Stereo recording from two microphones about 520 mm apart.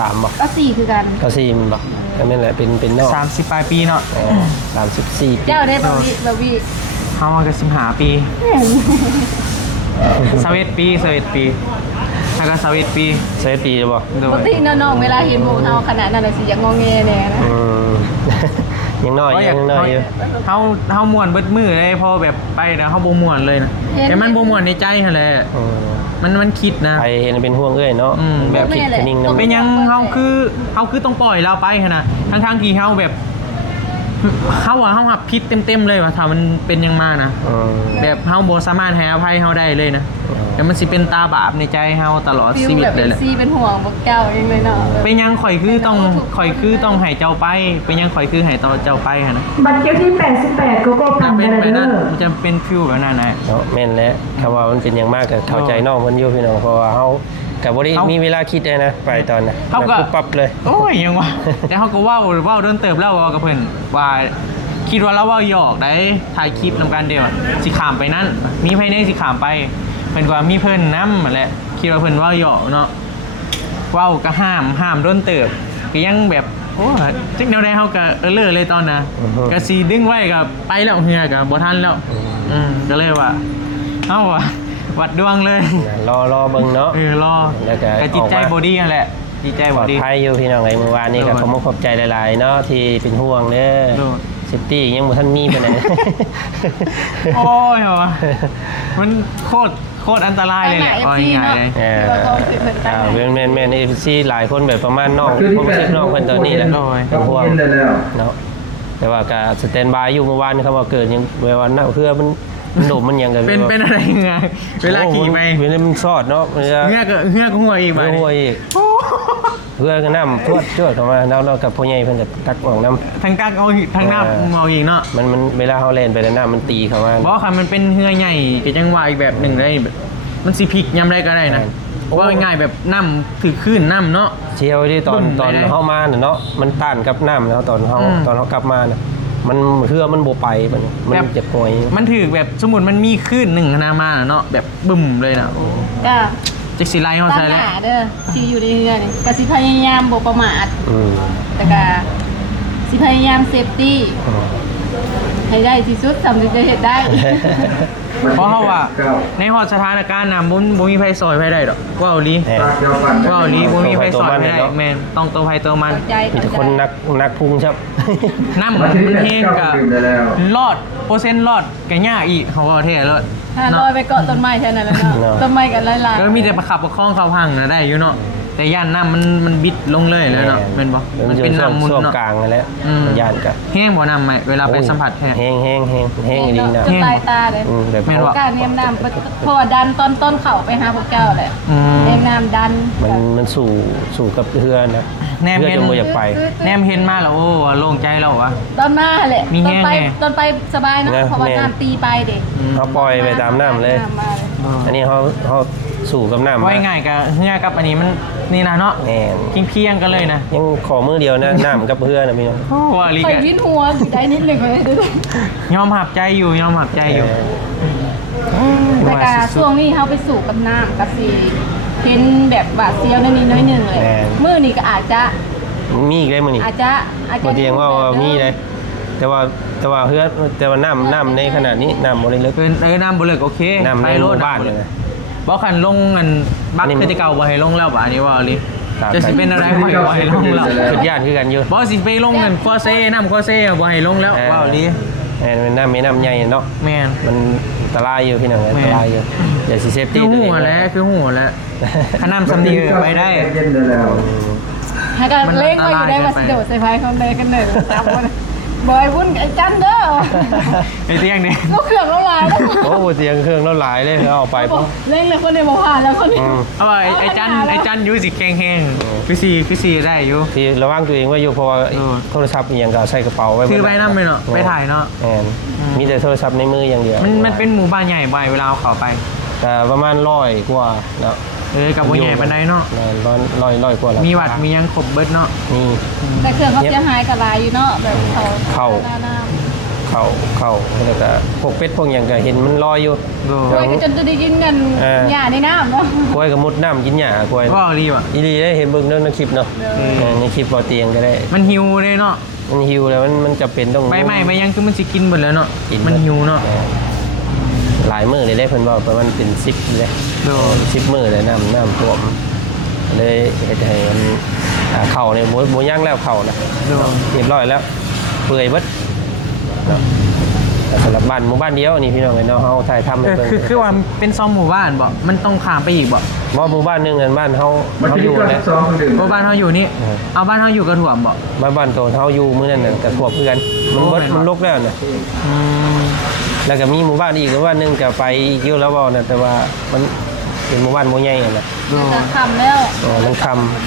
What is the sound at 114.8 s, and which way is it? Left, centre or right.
A man's voice, left.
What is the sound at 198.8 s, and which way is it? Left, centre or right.
A woman's voice, right.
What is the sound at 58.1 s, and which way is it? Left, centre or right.
Speech, right.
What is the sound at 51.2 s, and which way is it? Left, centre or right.
A woman's voice, left.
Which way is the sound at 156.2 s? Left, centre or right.
Right.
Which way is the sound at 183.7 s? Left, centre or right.
Left.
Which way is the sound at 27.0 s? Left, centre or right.
Right.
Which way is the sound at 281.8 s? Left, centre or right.
Left.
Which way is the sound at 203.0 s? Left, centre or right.
Right.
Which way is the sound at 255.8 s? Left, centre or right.
Left.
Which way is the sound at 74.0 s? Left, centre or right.
Left.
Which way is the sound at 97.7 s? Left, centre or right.
Left.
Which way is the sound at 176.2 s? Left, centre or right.
Left.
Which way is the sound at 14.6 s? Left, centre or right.
Right.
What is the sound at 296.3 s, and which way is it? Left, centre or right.
Speech, right.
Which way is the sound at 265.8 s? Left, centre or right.
Right.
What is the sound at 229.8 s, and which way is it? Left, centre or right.
Speech, right.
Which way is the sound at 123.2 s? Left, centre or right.
Left.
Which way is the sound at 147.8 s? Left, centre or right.
Right.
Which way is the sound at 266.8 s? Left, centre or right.
Left.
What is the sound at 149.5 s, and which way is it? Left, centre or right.
Speech, right.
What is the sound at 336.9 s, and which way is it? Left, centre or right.
Speech, right.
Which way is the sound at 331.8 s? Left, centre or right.
Right.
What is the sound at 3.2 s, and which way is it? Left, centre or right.
Speech, left.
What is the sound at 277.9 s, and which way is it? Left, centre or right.
Sanding, left.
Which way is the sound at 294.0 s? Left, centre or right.
Right.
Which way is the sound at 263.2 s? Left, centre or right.
Right.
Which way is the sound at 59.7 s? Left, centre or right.
Left.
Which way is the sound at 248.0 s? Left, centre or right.
Right.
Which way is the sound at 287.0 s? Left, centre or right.
Right.